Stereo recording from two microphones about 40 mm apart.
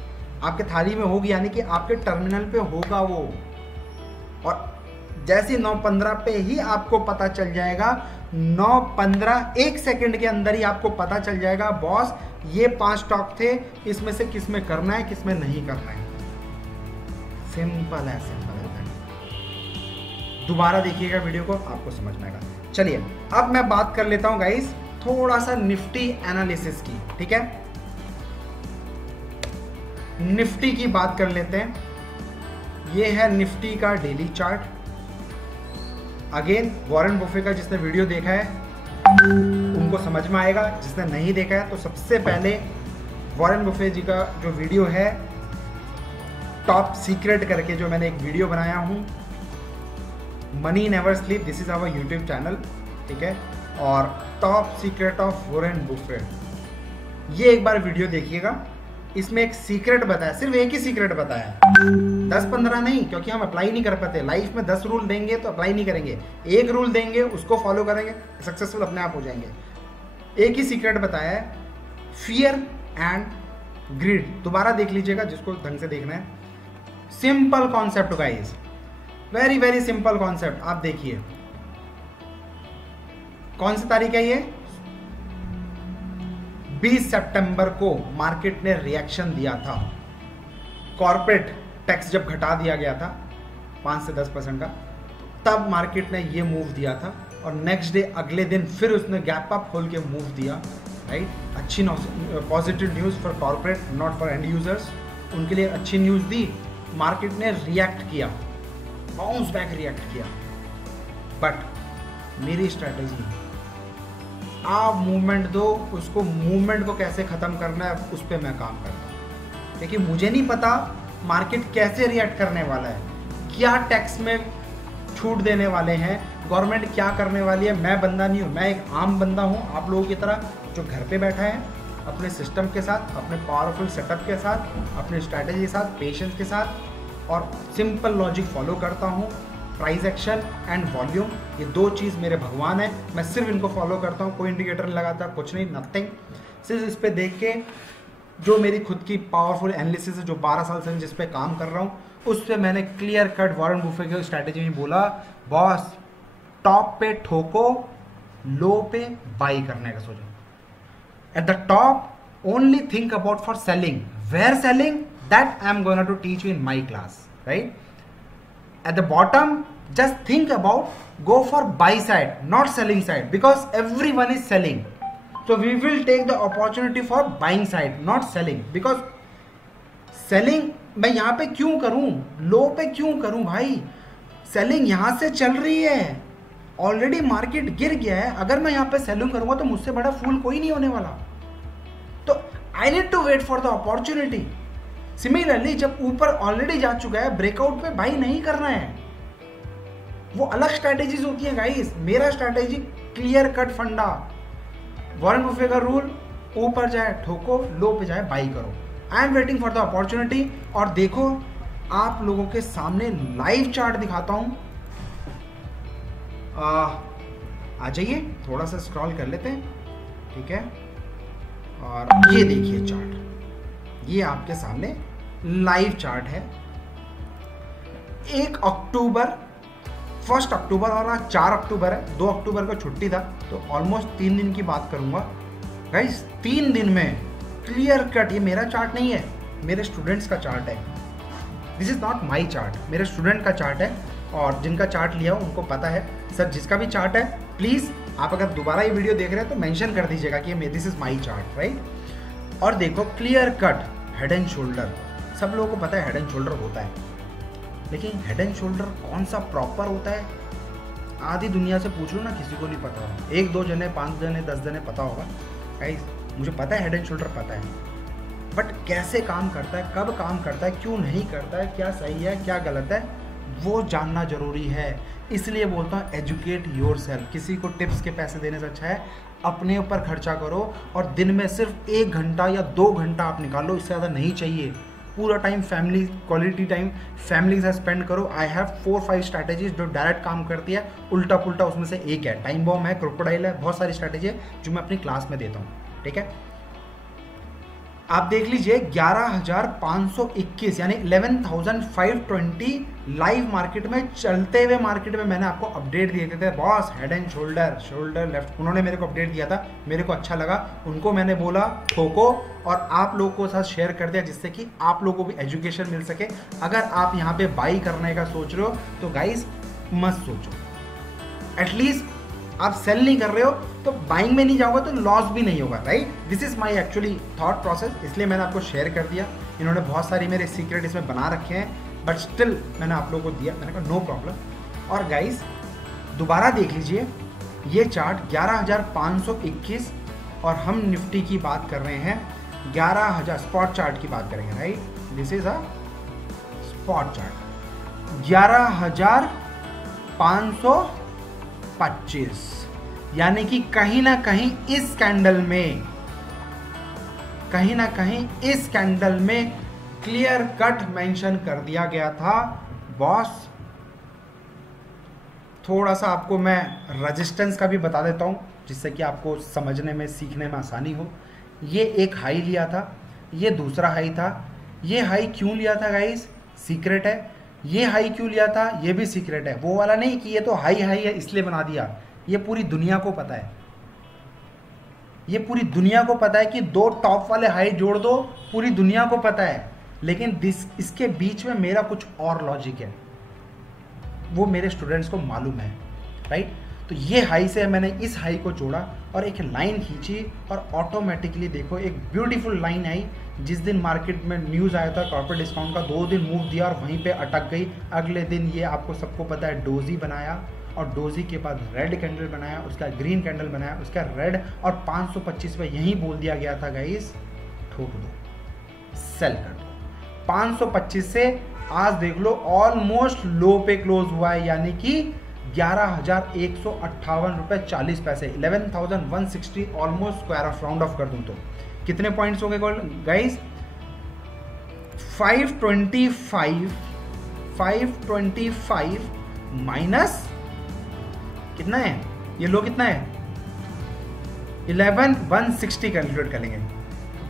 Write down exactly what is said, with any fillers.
आपके थाली में होगी, यानी कि आपके टर्मिनल पे होगा वो। और जैसे नौ पंद्रह पे ही आपको पता चल जाएगा, नौ पंद्रह एक सेकंड के अंदर ही आपको पता चल जाएगा बॉस ये पांच स्टॉक थे, इसमें से किस में करना है किस में नहीं करना है। सिंपल है, सिंपल है। दोबारा देखिएगा वीडियो को, आपको समझ में आएगा। चलिए अब मैं बात कर लेता हूं गाइस थोड़ा सा निफ्टी एनालिसिस की, ठीक है। निफ्टी की बात कर लेते हैं। ये है निफ्टी का daily chart. Again Warren Buffett का जिसने वीडियो देखा है उनको समझ में आएगा, जिसने नहीं देखा है तो सबसे पहले वॉरेन बफे जी का जो वीडियो है टॉप सीक्रेट करके, जो मैंने एक वीडियो बनाया हूँ, money never sleep, this is our YouTube channel, ठीक है, और top secret of Warren Buffett, ये एक बार वीडियो देखिएगा। इसमें एक सीक्रेट बताया, सिर्फ एक ही सीक्रेट बताया है, दस पंद्रह नहीं, क्योंकि हम अप्लाई नहीं कर पाते। लाइफ में दस रूल देंगे तो अप्लाई नहीं करेंगे, एक रूल देंगे उसको फॉलो करेंगे, सक्सेसफुल अपने आप हो जाएंगे। एक ही सीक्रेट बताया है, फियर एंड ग्रीड। दोबारा देख लीजिएगा जिसको ढंग से देखना है। Simple concept guys, very very simple concept. आप देखिए कौन सी तारीख है ये, बीस सितंबर को मार्केट ने रिएक्शन दिया था। कॉर्पोरेट टैक्स जब घटा दिया गया था पाँच से दस परसेंट का, तब मार्केट ने ये मूव दिया था, और नेक्स्ट डे अगले दिन फिर उसने गैप अप खोल के मूव दिया, राइट। अच्छी positive news for corporate, not for and users, उनके लिए अच्छी न्यूज़ दी। मार्केट ने रिएक्ट किया, बाउंस बैक रिएक्ट किया। बट मेरी स्ट्रैटेजी, आप मूवमेंट दो, उसको मूवमेंट को कैसे ख़त्म करना है उस पर मैं काम करता हूँ, क्योंकि मुझे नहीं पता मार्केट कैसे रिएक्ट करने वाला है, क्या टैक्स में छूट देने वाले हैं, गवर्नमेंट क्या करने वाली है। मैं बंदा नहीं हूँ, मैं एक आम बंदा हूँ आप लोगों की तरह, जो घर पे बैठा है अपने सिस्टम के साथ, अपने पावरफुल सेटअप के साथ, अपने स्ट्रैटेजी के साथ, पेशेंस के साथ, और सिंपल लॉजिक फॉलो करता हूँ। प्राइस एक्शन एंड वॉल्यूम, ये दो चीज़ मेरे भगवान है, मैं सिर्फ इनको फॉलो करता हूँ। कोई इंडिकेटर नहीं लगाता, कुछ नहीं, नथिंग। सिर्फ इस पे देख के जो मेरी खुद की पावरफुल एनालिसिस है, जो बारह साल से जिस पे काम कर रहा हूँ, उस पर मैंने क्लियर कट वॉरेन बफे की स्ट्रैटेजी में बोला, बॉस टॉप पे ठोको, लो पे बाई करने का सोचो। At the top only think about for selling, where selling that I am going to teach you in my class, right. At the bottom, just think about go for buy side, not selling side, because everyone is selling. So we will take the opportunity for buying side, not selling, because selling मैं यहाँ पे क्यों करूँ, लो पे क्यों करूँ भाई। Selling यहाँ से चल रही है, ऑलरेडी मार्केट गिर गया है, अगर मैं यहाँ पे सेलिंग करूँगा तो मुझसे बड़ा फूल कोई नहीं होने वाला। तो I need to wait for the opportunity. Similarly जब ऊपर ऑलरेडी जा चुका है, ब्रेकआउट पे बाई नहीं करना है, वो अलग स्ट्रैटेजीज होती है गाइस। मेरा स्ट्रैटेजी क्लियर कट फंडा, वॉरेन बफे का रूल, ऊपर जाए ठोको, लो पे जाए बाई करो। I am waiting for the opportunity. और देखो आप लोगों के सामने लाइव चार्ट दिखाता हूं, आ जाइए थोड़ा सा स्क्रॉल कर लेते हैं, ठीक है। और ये देखिए चार्ट, ये आपके सामने लाइव चार्ट है। एक अक्टूबर, फर्स्ट अक्टूबर वाला चार अक्टूबर है, दो अक्टूबर को छुट्टी था, तो ऑलमोस्ट तीन दिन की बात करूँगा गाइस। तीन दिन में क्लियर कट, ये मेरा चार्ट नहीं है, मेरे स्टूडेंट्स का चार्ट है, this is not my chart, मेरे स्टूडेंट का चार्ट है, और जिनका चार्ट लिया हो उनको पता है। सर जिसका भी चार्ट है प्लीज़ आप अगर दोबारा ये वीडियो देख रहे हैं तो मेंशन कर दीजिएगा कि ये this is my chart, right. और देखो clear cut head and shoulder, सब लोगों को पता है हेड एंड शोल्डर होता है, लेकिन हेड एंड शोल्डर कौन सा प्रॉपर होता है आधी दुनिया से पूछ लो ना, किसी को नहीं पता होगा। एक दो जने, पाँच जने, दस जने पता होगा गाइस, मुझे पता है हेड एंड शोल्डर पता है, बट कैसे काम करता है, कब काम करता है, क्यों नहीं करता है, क्या सही है क्या गलत है, वो जानना ज़रूरी है। इसलिए बोलता हूँ एजुकेट योर सेल्फ। किसी को टिप्स के पैसे देने से अच्छा है अपने ऊपर खर्चा करो, और दिन में सिर्फ एक घंटा या दो घंटा आप निकालो, इससे ज़्यादा नहीं चाहिए। पूरा time family, quality time family के साथ स्पेंड करो। I have four five strategies जो डायरेक्ट काम करती है, उल्टा पुल्टा उसमें से एक है, टाइम बॉम्ब है, क्रोकोडाइल है, बहुत सारी स्ट्रैटेजी है जो मैं अपनी क्लास में देता हूँ, ठीक है। आप देख लीजिए ग्यारह हज़ार पाँच सौ इक्कीस यानी ग्यारह हज़ार पाँच सौ बीस लाइव मार्केट में, चलते हुए मार्केट में मैंने आपको अपडेट दिए थे, boss head and shoulder, shoulder left, उन्होंने मेरे को अपडेट दिया था, मेरे को अच्छा लगा, उनको मैंने बोला ठोको, और आप लोगों के साथ शेयर कर दिया जिससे कि आप लोगों को भी एजुकेशन मिल सके। अगर आप यहाँ पे बाई करने का सोच रहे हो तो गाइस मत सोचो, एटलीस्ट आप सेल नहीं कर रहे हो तो बाइंग में नहीं जाओगे तो लॉस भी नहीं होगा, right. This is my actually thought process, इसलिए मैंने आपको शेयर कर दिया। इन्होंने बहुत सारी मेरे सीक्रेट इसमें बना रखे हैं, बट स्टिल मैंने आप लोगों को दिया, मैंने कहा नो प्रॉब्लम। और गाइस दोबारा देख लीजिए ये चार्ट ग्यारह हज़ार पाँच सौ इक्कीस, और हम निफ्टी की बात कर रहे हैं ग्यारह हज़ार, स्पॉट चार्ट की बात करेंगे, right. This is a spot chart, ग्यारह हज़ार पाँच सौ पच्चीस, यानी कि कहीं ना कहीं इस कैंडल में, कहीं ना कहीं इस कैंडल में क्लियर कट मेंशन कर दिया गया था बॉस। थोड़ा सा आपको मैं रेजिस्टेंस का भी बता देता हूं जिससे कि आपको समझने में, सीखने में आसानी हो। ये एक हाई लिया था, ये दूसरा हाई था। ये हाई क्यों लिया था गाइस, सीक्रेट है। ये हाई क्यों लिया था, ये भी सीक्रेट है। वो वाला नहीं कि ये तो हाई हाई है इसलिए बना दिया, ये पूरी दुनिया को पता है, ये पूरी दुनिया को पता है कि दो टॉप वाले हाई जोड़ दो, पूरी दुनिया को पता है। लेकिन दिस इसके बीच में मेरा कुछ और लॉजिक है, वो मेरे स्टूडेंट्स को मालूम है, राइट। तो ये हाई से मैंने इस हाई को जोड़ा और एक लाइन खींची, और ऑटोमेटिकली देखो एक ब्यूटीफुल लाइन आई। जिस दिन मार्केट में न्यूज़ आया था कॉर्पोरेट डिस्काउंट का, दो दिन मूव दिया और वहीं पे अटक गई। अगले दिन ये आपको सबको पता है डोजी बनाया, और डोजी के बाद रेड कैंडल बनाया, उसका ग्रीन कैंडल बनाया, उसका रेड, और पाँच सौ पच्चीस पे यही बोल दिया गया था गाइस ठोक दो, सेल कर दो। पाँच सौ पच्चीस से आज देख लो ऑलमोस्ट लो पे क्लोज हुआ है, यानी कि ग्यारह हज़ार एक सौ अट्ठावन रुपए चालीस पैसे, ग्यारह हज़ार एक सौ साठ, almost square of round of कर दूं तो कितने पॉइंट्स हो गए गाइस, पाँच सौ पच्चीस, पाँच सौ पच्चीस माइनस कितना है, ये लो कितना है, ग्यारह हज़ार एक सौ साठ कैलकुलेट करेंगे,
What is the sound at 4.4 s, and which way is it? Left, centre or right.
Speech, centre.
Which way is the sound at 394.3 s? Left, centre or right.
Centre.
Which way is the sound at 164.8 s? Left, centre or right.
Centre.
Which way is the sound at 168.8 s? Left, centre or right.
Centre.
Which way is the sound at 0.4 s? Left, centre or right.
Centre.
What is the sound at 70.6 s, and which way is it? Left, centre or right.
Speech, centre.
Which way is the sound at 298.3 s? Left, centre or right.
Centre.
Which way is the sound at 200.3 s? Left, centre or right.
Centre.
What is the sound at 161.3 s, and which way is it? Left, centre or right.
Speech, centre.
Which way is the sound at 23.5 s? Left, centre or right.
Centre.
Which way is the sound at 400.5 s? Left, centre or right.
Centre.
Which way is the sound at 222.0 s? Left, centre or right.
Centre.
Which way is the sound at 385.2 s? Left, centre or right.
Centre.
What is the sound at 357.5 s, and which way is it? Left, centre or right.
A man's voice, centre.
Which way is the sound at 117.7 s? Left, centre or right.
Centre.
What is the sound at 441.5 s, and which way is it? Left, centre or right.
Speech, centre.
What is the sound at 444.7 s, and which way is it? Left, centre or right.
Speech, centre.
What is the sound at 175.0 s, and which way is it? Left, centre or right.
Music, left.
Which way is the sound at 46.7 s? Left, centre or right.
Centre.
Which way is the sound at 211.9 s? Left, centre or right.
Centre.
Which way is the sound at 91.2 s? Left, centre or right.
Centre.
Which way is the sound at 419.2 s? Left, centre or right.
Centre.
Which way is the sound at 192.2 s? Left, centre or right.
Centre.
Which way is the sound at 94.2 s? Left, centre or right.
Centre.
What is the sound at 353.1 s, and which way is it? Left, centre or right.
A man's voice, centre.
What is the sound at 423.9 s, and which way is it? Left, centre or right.
A man's voice, centre.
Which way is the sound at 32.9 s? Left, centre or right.
Centre.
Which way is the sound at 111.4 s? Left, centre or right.
Centre.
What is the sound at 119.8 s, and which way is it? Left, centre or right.
Speech, centre.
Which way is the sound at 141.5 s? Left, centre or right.
Centre.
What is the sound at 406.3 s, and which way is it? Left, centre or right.
A man's voice, centre.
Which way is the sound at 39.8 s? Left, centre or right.
Centre.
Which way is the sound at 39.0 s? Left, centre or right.
Centre.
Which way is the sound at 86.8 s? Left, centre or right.
Centre.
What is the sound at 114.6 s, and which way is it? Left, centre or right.
A man's voice, centre.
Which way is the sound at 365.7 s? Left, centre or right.
Centre.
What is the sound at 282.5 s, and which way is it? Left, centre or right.
Speech, centre.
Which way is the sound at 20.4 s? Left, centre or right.
Centre.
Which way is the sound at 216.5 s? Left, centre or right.
Centre.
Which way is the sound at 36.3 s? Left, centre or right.
Centre.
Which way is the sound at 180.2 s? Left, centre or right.
Centre.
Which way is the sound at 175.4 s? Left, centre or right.
Left.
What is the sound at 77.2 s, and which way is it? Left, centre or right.
Speech, centre.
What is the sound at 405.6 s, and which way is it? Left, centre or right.
A man's voice, right.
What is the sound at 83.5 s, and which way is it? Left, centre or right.
Speech, centre.